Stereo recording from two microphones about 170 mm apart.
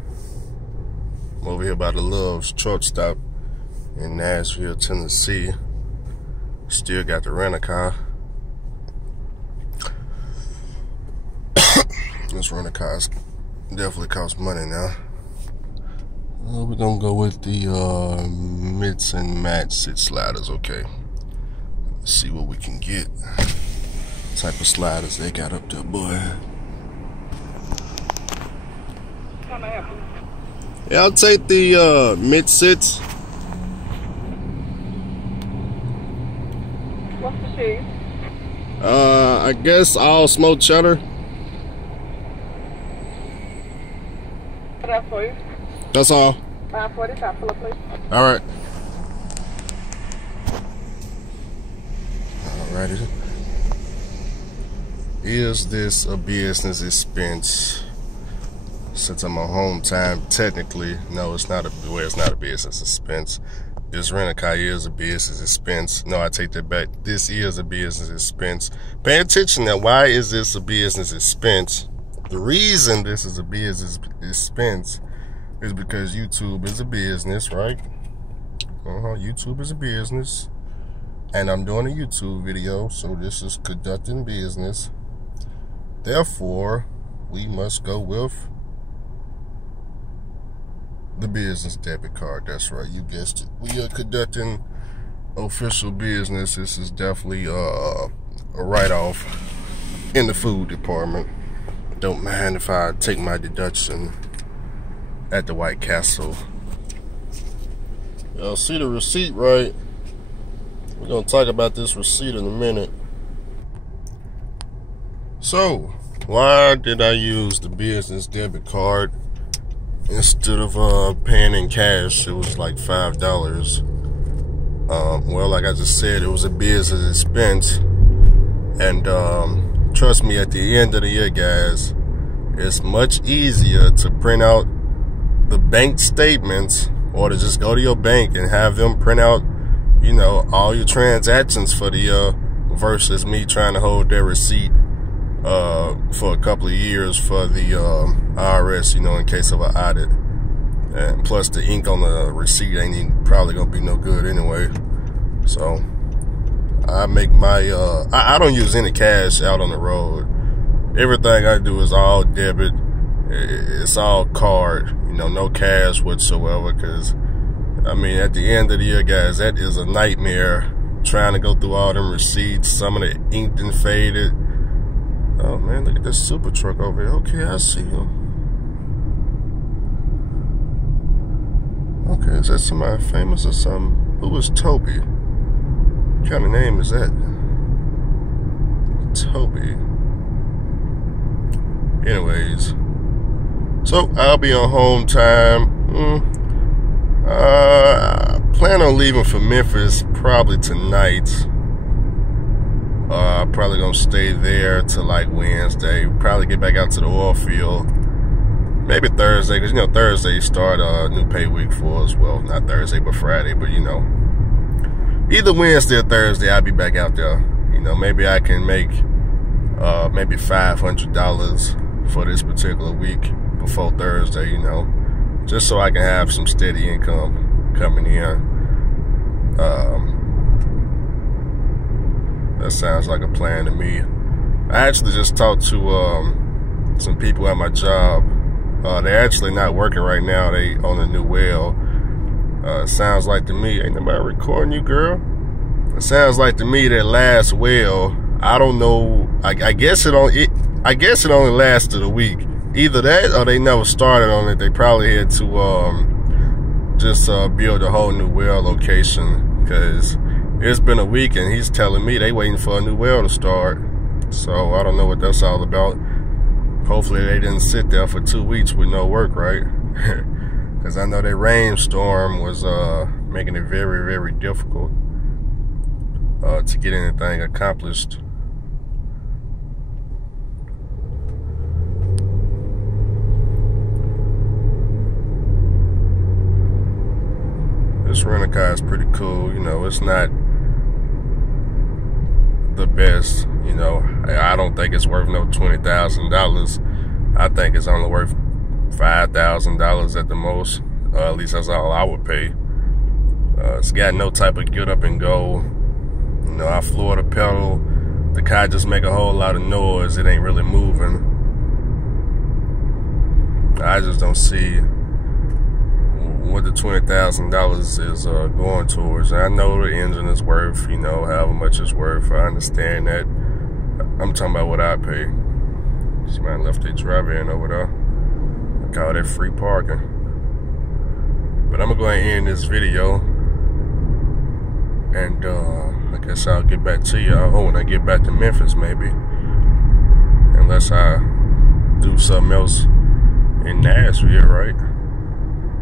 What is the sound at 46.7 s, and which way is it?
Speech, 15° left (ahead or behind).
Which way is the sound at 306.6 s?
10° left (ahead or behind).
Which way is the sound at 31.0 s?
45° left (ahead or behind).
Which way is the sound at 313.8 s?
10° left (ahead or behind).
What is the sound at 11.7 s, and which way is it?
Throat clearing, 35° left (ahead or behind).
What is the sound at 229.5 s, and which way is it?
Speech, 10° left (ahead or behind).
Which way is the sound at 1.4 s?
15° left (ahead or behind).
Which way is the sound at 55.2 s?
25° left (ahead or behind).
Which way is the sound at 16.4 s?
25° left (ahead or behind).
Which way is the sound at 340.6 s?
10° left (ahead or behind).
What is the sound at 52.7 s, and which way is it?
A man's voice, 25° left (ahead or behind).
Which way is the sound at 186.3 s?
5° left (ahead or behind).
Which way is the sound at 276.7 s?
10° left (ahead or behind).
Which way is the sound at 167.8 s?
10° left (ahead or behind).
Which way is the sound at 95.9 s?
10° left (ahead or behind).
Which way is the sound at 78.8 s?
15° right (ahead or behind).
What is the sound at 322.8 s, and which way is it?
Vehicle, 10° left (ahead or behind).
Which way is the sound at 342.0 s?
20° left (ahead or behind).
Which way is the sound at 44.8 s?
15° left (ahead or behind).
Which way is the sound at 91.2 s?
10° right (ahead or behind).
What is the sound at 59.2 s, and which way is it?
Speech, 15° left (ahead or behind).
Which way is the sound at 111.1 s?
10° left (ahead or behind).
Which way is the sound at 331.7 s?
5° left (ahead or behind).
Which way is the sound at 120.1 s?
25° left (ahead or behind).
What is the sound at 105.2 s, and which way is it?
Speech, 10° left (ahead or behind).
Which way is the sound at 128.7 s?
15° left (ahead or behind).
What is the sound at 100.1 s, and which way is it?
Speech, 15° left (ahead or behind).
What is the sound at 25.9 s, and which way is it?
Speech, 45° left (ahead or behind).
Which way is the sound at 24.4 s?
20° left (ahead or behind).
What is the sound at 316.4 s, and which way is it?
Speech, 10° left (ahead or behind).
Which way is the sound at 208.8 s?
10° left (ahead or behind).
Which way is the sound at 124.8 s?
20° left (ahead or behind).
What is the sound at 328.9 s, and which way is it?
Speech, 15° left (ahead or behind).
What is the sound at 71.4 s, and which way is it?
Speech, 5° right (ahead or behind).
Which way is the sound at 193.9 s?
Centre (ahead or behind).